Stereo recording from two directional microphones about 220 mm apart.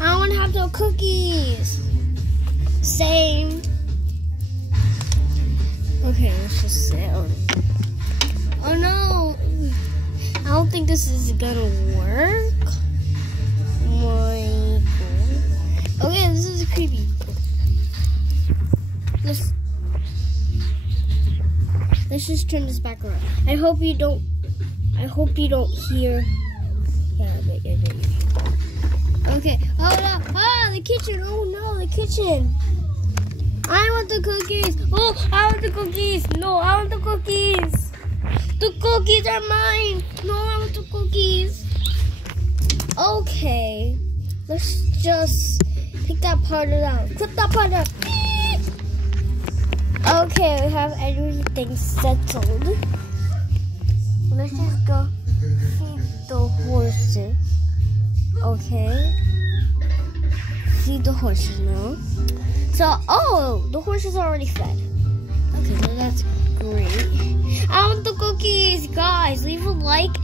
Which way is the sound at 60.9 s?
15° right (ahead or behind).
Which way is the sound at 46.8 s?
15° right (ahead or behind).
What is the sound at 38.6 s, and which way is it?
Speech, 15° right (ahead or behind).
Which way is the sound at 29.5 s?
35° right (ahead or behind).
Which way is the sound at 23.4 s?
10° right (ahead or behind).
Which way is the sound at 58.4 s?
10° right (ahead or behind).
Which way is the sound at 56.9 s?
35° right (ahead or behind).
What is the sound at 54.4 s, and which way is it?
Speech, 10° right (ahead or behind).